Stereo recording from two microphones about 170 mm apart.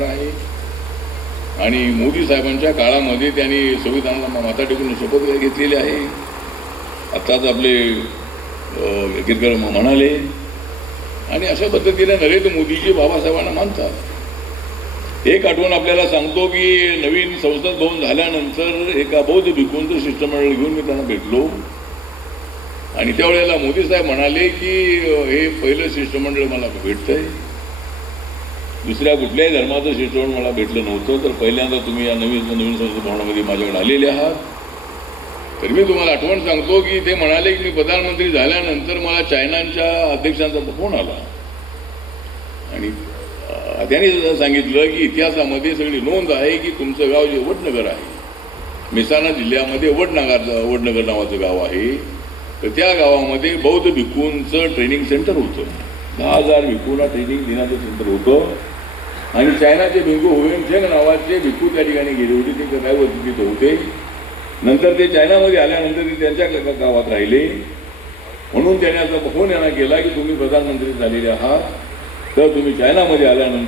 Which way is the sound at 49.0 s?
55° left (ahead or behind).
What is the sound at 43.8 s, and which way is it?
A man's voice, 55° left (ahead or behind).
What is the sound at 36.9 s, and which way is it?
A man's voice, 55° left (ahead or behind).